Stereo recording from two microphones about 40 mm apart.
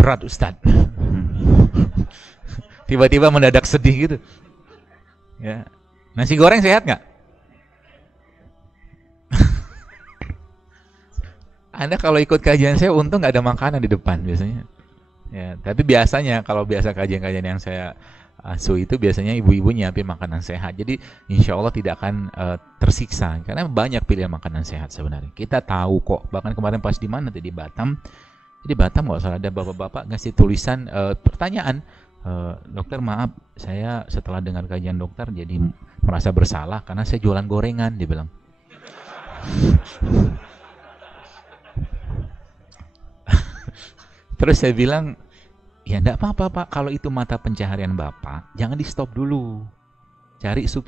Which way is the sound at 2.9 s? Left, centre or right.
Right.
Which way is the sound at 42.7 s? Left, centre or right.
Right.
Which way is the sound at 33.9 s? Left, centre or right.
Right.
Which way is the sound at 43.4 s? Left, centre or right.
Centre.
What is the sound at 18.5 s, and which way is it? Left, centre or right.
Speech, centre.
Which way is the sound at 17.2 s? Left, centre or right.
Right.